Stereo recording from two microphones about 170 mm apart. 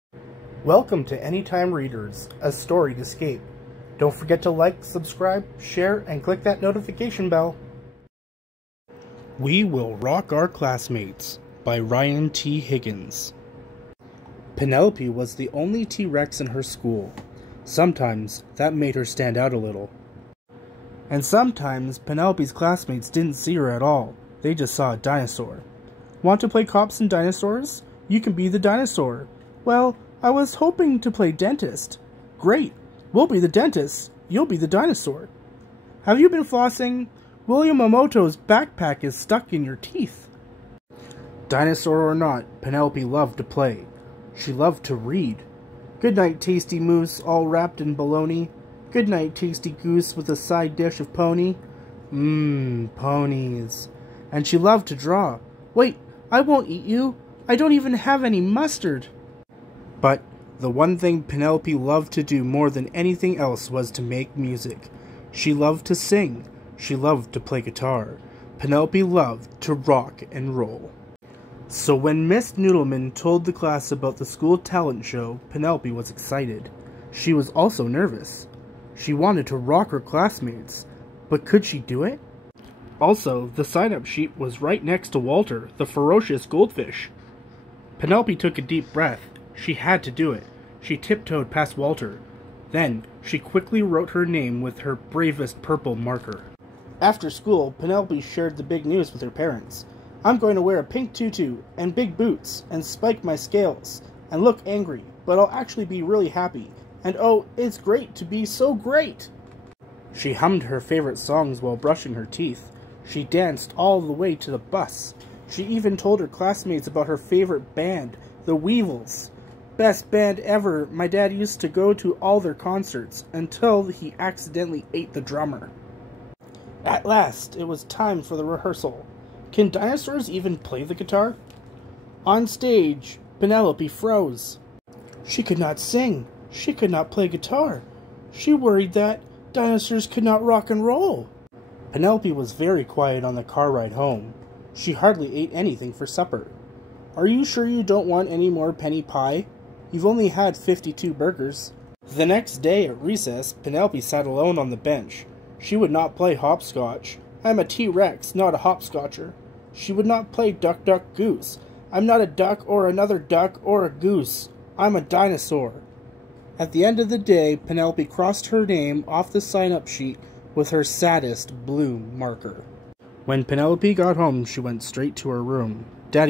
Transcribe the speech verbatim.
Welcome to Anytime Readers, a storied escape. Don't forget to like, subscribe, share, and click that notification bell. We Will Rock Our Classmates by Ryan T. Higgins. Penelope was the only T-Rex in her school. Sometimes that made her stand out a little. And sometimes Penelope's classmates didn't see her at all. They just saw a dinosaur. Want to play cops and dinosaurs? You can be the dinosaur. Well, I was hoping to play dentist. Great. We'll be the dentist. You'll be the dinosaur. Have you been flossing? William Yamamoto's backpack is stuck in your teeth. Dinosaur or not, Penelope loved to play. She loved to read. Good night, tasty moose, all wrapped in bologna. Good night, tasty goose with a side dish of pony. Mmm, ponies. And she loved to draw. Wait, I won't eat you. I don't even have any mustard. But the one thing Penelope loved to do more than anything else was to make music. She loved to sing. She loved to play guitar. Penelope loved to rock and roll. So when Miss Noodleman told the class about the school talent show, Penelope was excited. She was also nervous. She wanted to rock her classmates, but could she do it? Also, the sign-up sheet was right next to Walter, the ferocious goldfish. Penelope took a deep breath. She had to do it. She tiptoed past Walter. Then, she quickly wrote her name with her bravest purple marker. After school, Penelope shared the big news with her parents. I'm going to wear a pink tutu, and big boots, and spike my scales, and look angry, but I'll actually be really happy. And oh, it's great to be so great! She hummed her favorite songs while brushing her teeth. She danced all the way to the bus. She even told her classmates about her favorite band, the Weevils. Best band ever. My dad used to go to all their concerts until he accidentally ate the drummer. At last, it was time for the rehearsal. Can dinosaurs even play the guitar? On stage, Penelope froze. She could not sing. She could not play guitar. She worried that dinosaurs could not rock and roll. Penelope was very quiet on the car ride home. She hardly ate anything for supper. Are you sure you don't want any more penny pie? You've only had fifty-two burgers. The next day at recess, Penelope sat alone on the bench. She would not play hopscotch. I'm a T-Rex, not a hopscotcher. She would not play duck, duck, goose. I'm not a duck or another duck or a goose. I'm a dinosaur. At the end of the day, Penelope crossed her name off the sign-up sheet with her saddest blue marker. When Penelope got home, she went straight to her room. Daddy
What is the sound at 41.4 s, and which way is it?
Speech, 10° left (ahead or behind).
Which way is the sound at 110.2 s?
15° left (ahead or behind).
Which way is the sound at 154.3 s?
15° left (ahead or behind).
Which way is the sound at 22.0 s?
15° left (ahead or behind).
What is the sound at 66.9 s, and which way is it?
Speech, 5° left (ahead or behind).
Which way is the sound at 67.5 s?
15° right (ahead or behind).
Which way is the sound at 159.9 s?
65° left (ahead or behind).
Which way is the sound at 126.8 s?
25° left (ahead or behind).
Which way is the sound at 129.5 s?
30° left (ahead or behind).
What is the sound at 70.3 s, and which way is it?
Speech, centre (ahead or behind).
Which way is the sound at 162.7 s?
15° left (ahead or behind).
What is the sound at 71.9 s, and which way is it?
Speech, 15° left (ahead or behind).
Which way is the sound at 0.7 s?
15° left (ahead or behind).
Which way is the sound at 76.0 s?
10° left (ahead or behind).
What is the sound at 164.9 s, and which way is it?
Speech, 15° left (ahead or behind).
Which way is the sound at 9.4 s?
20° left (ahead or behind).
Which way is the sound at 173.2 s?
5° left (ahead or behind).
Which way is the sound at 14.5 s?
20° left (ahead or behind).